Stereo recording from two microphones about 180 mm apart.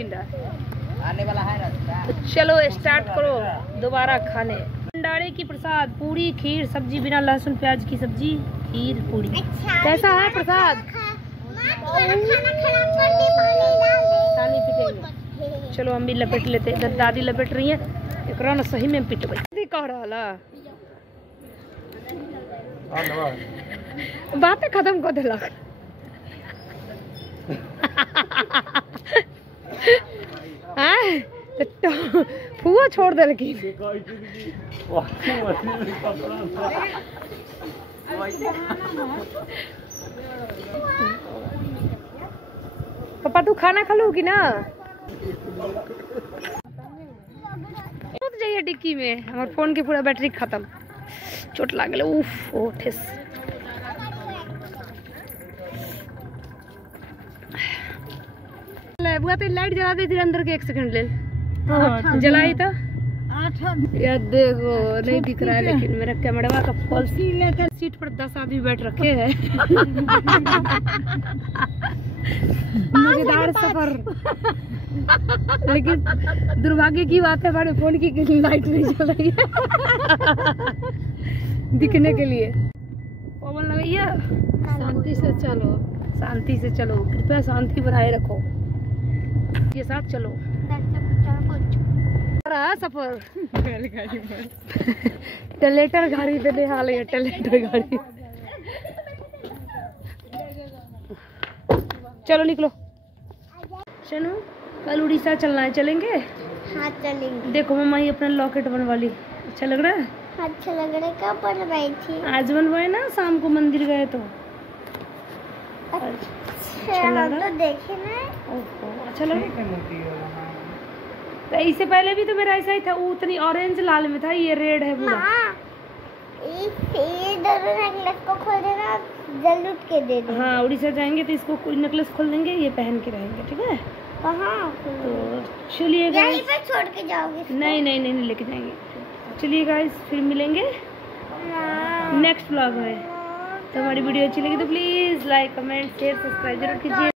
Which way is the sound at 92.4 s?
20° right (ahead or behind).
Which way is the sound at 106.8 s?
30° right (ahead or behind).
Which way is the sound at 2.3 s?
5° right (ahead or behind).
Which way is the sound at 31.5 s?
25° right (ahead or behind).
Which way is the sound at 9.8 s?
10° left (ahead or behind).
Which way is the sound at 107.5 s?
5° right (ahead or behind).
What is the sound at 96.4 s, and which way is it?
Speech, 15° right (ahead or behind).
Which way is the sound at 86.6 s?
20° left (ahead or behind).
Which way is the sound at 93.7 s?
55° right (ahead or behind).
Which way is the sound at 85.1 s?
45° right (ahead or behind).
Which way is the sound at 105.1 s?
Centre (ahead or behind).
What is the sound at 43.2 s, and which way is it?
Speech, 10° right (ahead or behind).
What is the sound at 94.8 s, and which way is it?
Speech, 15° right (ahead or behind).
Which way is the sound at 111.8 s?
Centre (ahead or behind).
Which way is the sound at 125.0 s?
15° left (ahead or behind).